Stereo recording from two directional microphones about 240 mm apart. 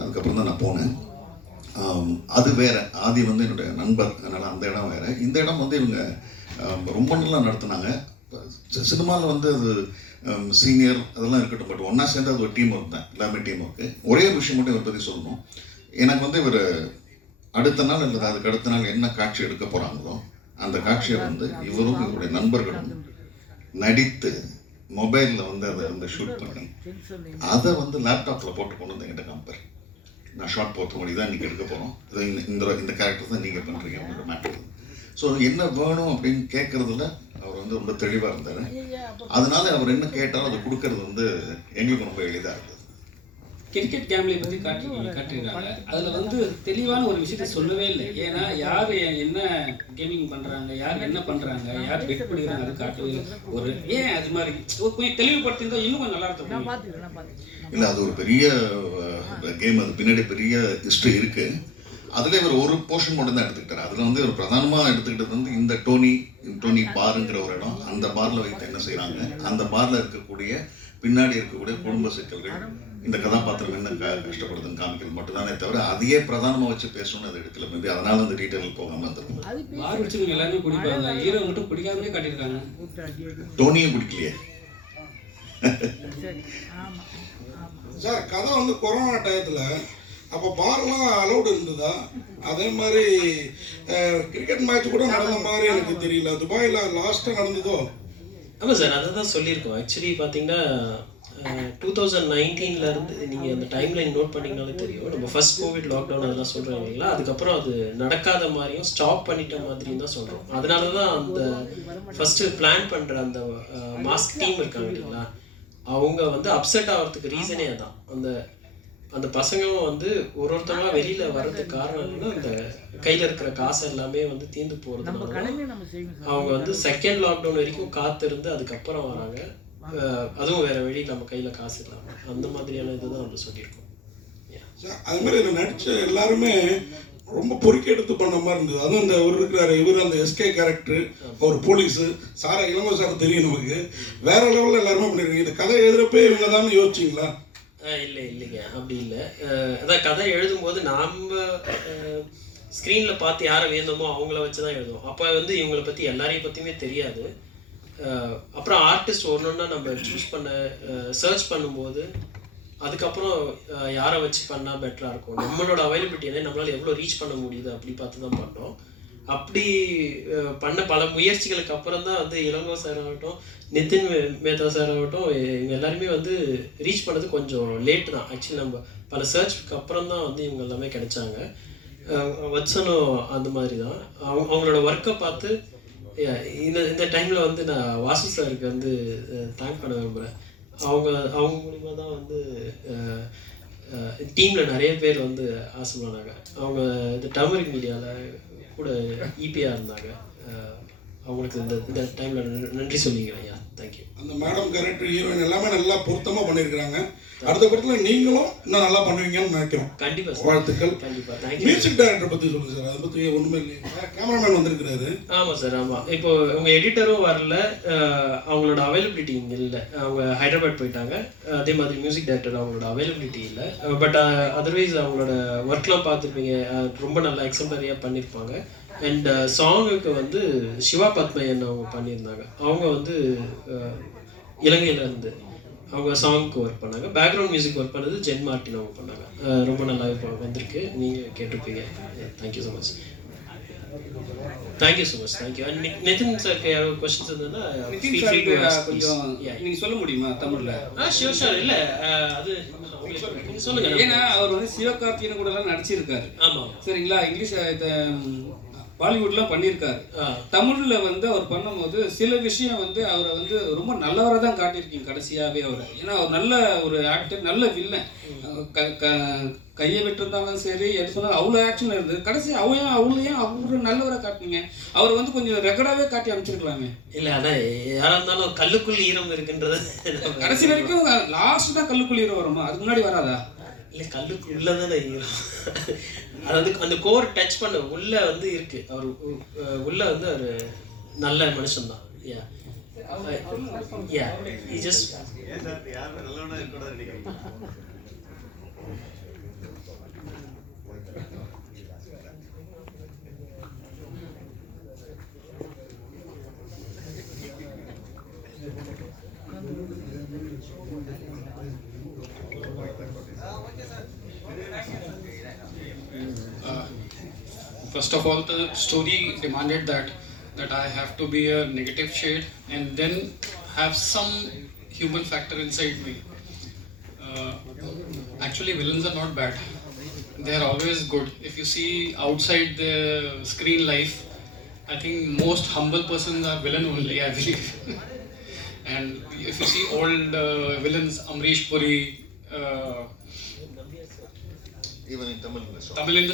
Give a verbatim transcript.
அதுக்கப்புறம் தான் நான் போனேன். அது வேறு, ஆதி வந்து என்னுடைய நண்பர், அதனால் அந்த இடம் வேறு. இந்த இடம் வந்து இவங்க ரொம்ப நல்லா நடத்துனாங்க. சினிமாவில் வந்து அது சீனியர் அதெல்லாம் இருக்கட்டும், பட் ஒன்றா சேர்ந்து அது ஒரு டீம் ஒர்க் தான், எல்லாமே டீம் ஒர்க்கு. ஒரே விஷயம் மட்டும் இவரை பற்றி சொல்லணும். எனக்கு வந்து இவர் அடுத்த நாள் அல்லது அதுக்கு அடுத்த நாள் என்ன காட்சி எடுக்க போகிறாங்களோ அந்த காட்சியை வந்து இவரும் இவருடைய நண்பர்களும் நடித்து மொபைலில் வந்து அதை வந்து ஷூட் பண்ணி அதை வந்து லேப்டாப்பில் போட்டு கொண்டு வந்து என்கிட்ட காம்பேர், நான் ஷார்ட் போட்ட மொழி தான் இன்றைக்கி எடுக்க போகிறோம், இது இந்த இந்த கேரக்டர் தான் நீங்கள் பண்ணுறீங்க அப்படின்ற மேட்டர். ஸோ என்ன வேணும் அப்படின்னு கேட்குறதுல அவர் வந்து ரொம்ப தெளிவாக இருந்தார். அதனால அவர் என்ன கேட்டாலும் அதை கொடுக்கறது வந்து எங்களுக்கு ரொம்ப எளிதாக இருந்தது. கிரிக்கெட் கேம்லை பற்றி காட்டி காட்டியிருக்காங்க. அதில் வந்து தெளிவான ஒரு விஷயத்த சொல்லவே இல்லை. ஏன்னா யார் என்ன கேமிங் பண்ணுறாங்க, யார் என்ன பண்ணுறாங்க, யார் பெட் பண்ணிக்கிறாங்க, அது காட்டவே இல்லை. ஒரு ஏன் அது மாதிரி கொஞ்சம் தெளிவுபடுத்தியிருந்தால் இன்னும் கொஞ்சம் நல்லா இருக்கும். இல்லை, அது ஒரு பெரிய கேம், அது பின்னாடி பெரிய ஹிஸ்ட்ரி இருக்குது. அதில் இவர் ஒரு போர்ஷன் மட்டும் தான் எடுத்துக்கிட்டார். அதில் வந்து இவர் பிரதானமாக எடுத்துக்கிட்டது வந்து இந்த டோனி டோனி பாருங்கிற ஒரு இடம், அந்த பாரில் வைத்து என்ன செய்கிறாங்க, அந்த பாரில் இருக்கக்கூடிய பின்னாடி இருக்கக்கூடிய குடும்ப சிக்கல்கள், இந்த கதாபாத்திரம் என்ன கஷ்டப்படுதுன்னு காமிக்கிறது மட்டும்தானே தவிர அதையே பிரதானமாக வச்சு பேசணும்னு அதை எடுக்கல. மேபி அதனால அந்த டீட்டெயில் போகாமல் இருந்திருக்கும். பார் வச்சு எல்லாருமே குடிப்பாங்க, ஹீரோ மட்டும் குடிக்காமலே காட்டியிருக்காங்க. டோனியும் குடிக்கலையே சார். கதை வந்து கொரோனா டயத்தில் அப்போ பார்லாம் அலௌடு இருந்ததா? அதே மாதிரி கிரிக்கெட் மேட்ச் கூட நடந்த மாதிரி எனக்கு தெரியல. துபாயில் லாஸ்ட்டாக நடந்ததோ? ஆமாம் சார், அதை தான் சொல்லியிருக்கோம். ஆக்சுவலி பார்த்தீங்கன்னா டூ தௌசண்ட் நைன்டீன்லேருந்து நீங்கள் அந்த டைம் லைன் நோட் பண்ணிங்கனாலே தெரியும். நம்ம ஃபர்ஸ்ட் கோவிட் லாக்டவுன் அதெல்லாம் சொல்கிறோம் இல்லைங்களா, அதுக்கப்புறம் அது நடக்காத மாதிரியும் ஸ்டாப் பண்ணிட்ட மாதிரியும் தான் சொல்கிறோம். அதனால தான் அந்த ஃபஸ்ட்டு பிளான் பண்ணுற அந்த மாஸ்க் டீம் இருக்காங்க இல்லைங்களா, அவங்க வந்து அப்செட் ஆகிறதுக்கு ரீசனே அதான். அந்த அந்த பசங்களும் வந்து ஒரு ஒருத்தவங்களாம் வெளியில் வர்றதுக்கு காரணம் என்னன்னா, அந்த கையில் இருக்கிற காசு எல்லாமே வந்து தீர்ந்து போகிறதுனால அவங்க வந்து செகண்ட் லாக்டவுன் வரைக்கும் காத்திருந்து அதுக்கப்புறம் வராங்க. அதுவும் வேற வழி, நம்ம கையில் காசு இல்லாமல் அந்த மாதிரியான இதுதான் நம்ம சொல்லியிருக்கோம். அது மாதிரி இதில் நடித்த எல்லாருமே ரொம்ப பொறுக்கி எடுத்து பண்ண மாதிரி இருந்தது. அதுவும் அந்த ஒரு இருக்கிறாரு இவர், அந்த எஸ்கே கேரக்டர், ஒரு போலீஸு சாரா இளங்கோ சார் தெரியும் நமக்கு, வேற லெவலில் எல்லாருமே பண்ணியிருக்கீங்க. இந்த கதை எழுதுறப்பே இவங்க தானே யோசிச்சிங்களா? இல்லை இல்லைங்க, அப்படி இல்லை. அதான் கதை எழுதும்போது நாம் ஸ்க்ரீனில் பார்த்து யாரை வேணுமோ அவங்கள வச்சு தான் எழுதுவோம். அப்போ வந்து இவங்களை பற்றி எல்லாரையும் பற்றியுமே தெரியாது. அப்புறம் ஆர்டிஸ்ட் ஒன்று ஒன்றா நம்ம சூஸ் பண்ண சர்ச் பண்ணும்போது அதுக்கப்புறம் யாரை வச்சு பண்ணால் பெட்டராக இருக்கும், நம்மளோட அவைலபிலிட்டி என்ன, நம்மளால் எவ்வளோ ரீச் பண்ண முடியுது அப்படி பார்த்து தான் பண்ணோம். அப்படி பண்ண பல முயற்சிகளுக்கு அப்புறம் தான் வந்து இளங்கோ சார் ஆகட்டும், நிதின் மேத்தா சார் ஆகட்டும், இவங்க எல்லாருமே வந்து ரீச் பண்ணது கொஞ்சம் லேட்டு தான். ஆக்சுவலி நம்ம பல சர்ச்சுக்கு அப்புறம் தான் வந்து இவங்க எல்லாமே கிடைச்சாங்க. வட்சனும் அந்த மாதிரி தான். அவங்க அவங்களோட ஒர்க்கை பார்த்து இந்த இந்த டைமில் வந்து நான் வாசு சாருக்கு வந்து தேங்க் பண்ண விரும்புகிறேன். அவங்க அவங்க மூலிமா தான் வந்து டீமில் நிறைய பேர் வந்து ஆசைப்படாங்க. அவங்க இந்த டர்மரிக் மீடியாவில் கூட ஈபியாக இருந்தாங்க. அவங்களுக்கு இந்த இந்த டைமில் நன்றி சொல்லிக்கிறேன். ஐயா தேங்க்யூ. அந்த மேடம் கேரக்டர் ஹீரோயின் எல்லாமே நல்லா பொருத்தமாக பண்ணியிருக்கிறாங்க. அடுத்த படத்தில் நீங்களும் இன்னும் நல்லா பண்ணுவீங்கன்னு நினைக்கிறோம். கண்டிப்பாக வாழ்த்துக்கள். கண்டிப்பாக தேங்க்யூ. மியூசிக் டைரக்டர் பற்றி சொல்லுங்கள் சார். அதை பற்றி ஒன்றுமே இல்லையா? கேமராமேன் வந்திருக்கிறாரு. ஆமாம் சார். ஆமாம். இப்போ அவங்க எடிட்டரும் வரல, அவங்களோட அவைலபிலிட்டி இங்கே இல்லை. அவங்க ஹைதராபாத் போயிட்டாங்க. அதே மாதிரி மியூசிக் டைரக்டர் அவங்களோட அவைலபிலிட்டி இல்லை. பட் அதர்வைஸ் அவங்களோட ஒர்க்லாம் பார்த்துருப்பீங்க. ரொம்ப நல்லா எக்ஸம்பரியாக பண்ணியிருப்பாங்க. அண்ட் சாங்குக்கு வந்து சிவா பத்மையன் அவங்க பண்ணியிருந்தாங்க. அவங்க வந்து இலங்கையிலேருந்து அவங்க சாங்க்கு ஒர்க் பண்ணாங்க. பேக்ரவுண்ட் மியூசிக் ஒர்க் பண்ணது ஜென் மார்ட்டின் அவங்க பண்ணாங்க. ரொம்ப நல்லாவே வந்திருக்கு. நீங்கள் கேட்டிருப்பீங்க. Thank you so much. Thank you so much. Thank you. And Nitin sir யாரோ கொஸ்டின்ஸ் இருந்ததுன்னா கொஞ்சம் நீங்கள் சொல்ல முடியுமா தமிழில்? ஆ ஷியோர் சார். இல்லை அது சொல்லுங்க. ஏன்னா அவர் வந்து சிவகார்த்திகேயன் கூட எல்லாம் நடிச்சிருக்காரு. ஆமாம் சரிங்களா. இங்கிலீஷ் பாலிவுட்லாம் பண்ணியிருக்காரு. தமிழில் வந்து அவர் பண்ணும்போது சில விஷயம் வந்து அவரை வந்து ரொம்ப நல்லவராக தான் காட்டியிருக்கீங்க கடைசியாகவே அவரை. ஏன்னா அவர் நல்ல ஒரு ஆக்டர், நல்ல வில்லன். கையை விட்டுருந்தாலும் சரி எது சொன்னாலும் அவ்வளோ ஆக்ஷன் இருந்தது. கடைசி அவையும் அவ்வளோயும் அவ்வளோ நல்லவரை காட்டினீங்க. அவர் வந்து கொஞ்சம் ரெகடாகவே காட்டி அமைச்சிருக்கலாமே. இல்லை அதான் யாராக இருந்தாலும் கல்லுக்குள் ஈரம் இருக்குன்றது கடைசி வரைக்கும். லாஸ்ட் தான் கல்லுக்குள் ஈரம் வருமா? அதுக்கு முன்னாடி வராதா? இல்லை கல்லுக்கு உள்ளே தானே ஈரம். அதாவது அந்த கோர் டச் பண்ண உள்ளே வந்து இருக்கு. அவர் உள்ளே வந்து ஒரு நல்ல மனுஷன்தான். யா யா he just First of all, the story demanded that that I have to be a negative shade and then have some human factor inside me. Uh, actually, villains are not bad. They are always good. If you see outside the screen life, I think most humble persons are villain only, I believe. And if you see old uh, villains, Amrish Puri, uh, even in Tamil industry. Tamil industry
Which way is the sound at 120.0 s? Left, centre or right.
Right.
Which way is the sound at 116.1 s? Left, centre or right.
Right.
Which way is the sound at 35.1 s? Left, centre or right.
Right.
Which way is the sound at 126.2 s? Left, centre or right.
Right.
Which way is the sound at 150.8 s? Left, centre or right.
Right.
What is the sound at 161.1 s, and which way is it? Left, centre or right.
Speech, right.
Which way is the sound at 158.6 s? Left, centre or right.
Right.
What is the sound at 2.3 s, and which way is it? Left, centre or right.
A man's voice, right.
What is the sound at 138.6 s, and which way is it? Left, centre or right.
Speech, right.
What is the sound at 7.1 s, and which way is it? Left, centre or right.
A man's voice, right.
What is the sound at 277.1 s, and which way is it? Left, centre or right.
A man's voice, right.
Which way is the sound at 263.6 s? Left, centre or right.
Right.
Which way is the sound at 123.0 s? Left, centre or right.
Right.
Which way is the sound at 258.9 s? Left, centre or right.
Right.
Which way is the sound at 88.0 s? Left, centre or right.
Right.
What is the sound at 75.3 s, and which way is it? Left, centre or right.
Speech, right.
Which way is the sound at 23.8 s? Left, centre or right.
Right.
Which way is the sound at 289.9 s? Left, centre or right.
Right.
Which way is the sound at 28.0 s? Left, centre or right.
Right.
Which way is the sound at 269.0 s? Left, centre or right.
Right.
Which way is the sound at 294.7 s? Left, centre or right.
Right.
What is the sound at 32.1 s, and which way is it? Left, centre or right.
A man's voice, right.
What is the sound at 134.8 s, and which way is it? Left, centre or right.
Speech, right.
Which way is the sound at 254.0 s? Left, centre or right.
Right.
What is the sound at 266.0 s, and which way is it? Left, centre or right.
A man's voice, right.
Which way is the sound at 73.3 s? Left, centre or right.
Right.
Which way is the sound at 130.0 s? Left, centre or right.
Right.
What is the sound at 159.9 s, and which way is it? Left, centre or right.
A man's voice, centre.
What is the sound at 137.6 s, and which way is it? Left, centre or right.
Speech, right.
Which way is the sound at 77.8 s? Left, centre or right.
Right.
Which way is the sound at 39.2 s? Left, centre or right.
Right.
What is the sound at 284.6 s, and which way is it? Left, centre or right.
A man's voice, right.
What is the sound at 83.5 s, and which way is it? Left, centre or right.
Speech, right.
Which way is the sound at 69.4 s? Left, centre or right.
Right.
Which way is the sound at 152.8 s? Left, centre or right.
Right.